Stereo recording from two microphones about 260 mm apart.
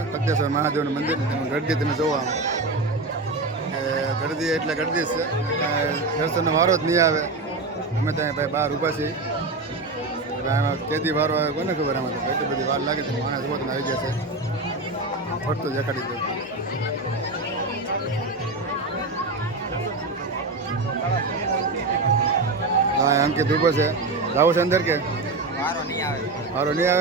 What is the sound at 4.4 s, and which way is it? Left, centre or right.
Speech, centre.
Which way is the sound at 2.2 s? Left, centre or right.
Right.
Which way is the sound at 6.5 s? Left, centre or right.
Centre.